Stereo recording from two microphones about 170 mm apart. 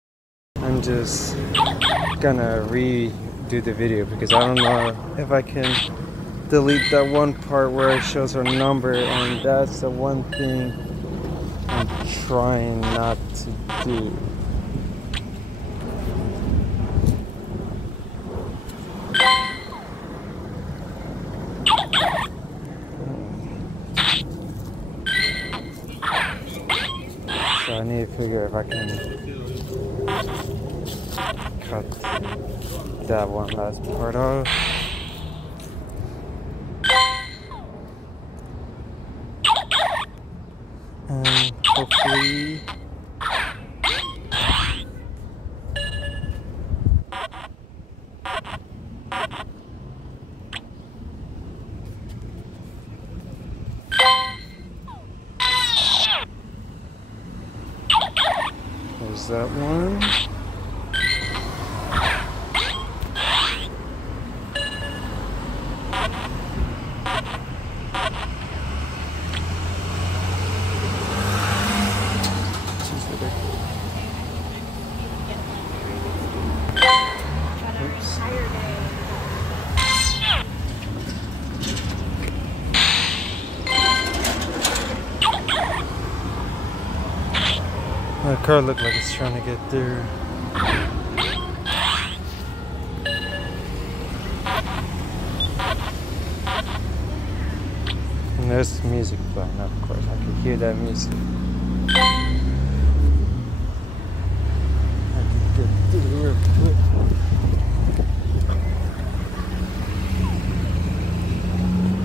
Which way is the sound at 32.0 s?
Centre (ahead or behind).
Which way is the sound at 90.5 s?
Centre (ahead or behind).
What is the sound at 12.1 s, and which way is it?
Speech, 25° right (ahead or behind).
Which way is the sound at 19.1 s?
Centre (ahead or behind).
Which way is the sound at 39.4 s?
5° left (ahead or behind).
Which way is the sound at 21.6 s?
Centre (ahead or behind).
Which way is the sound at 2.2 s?
15° right (ahead or behind).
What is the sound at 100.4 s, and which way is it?
Speech, 20° right (ahead or behind).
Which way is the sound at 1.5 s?
5° left (ahead or behind).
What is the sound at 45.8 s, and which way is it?
Telephone bell ringing, centre (ahead or behind).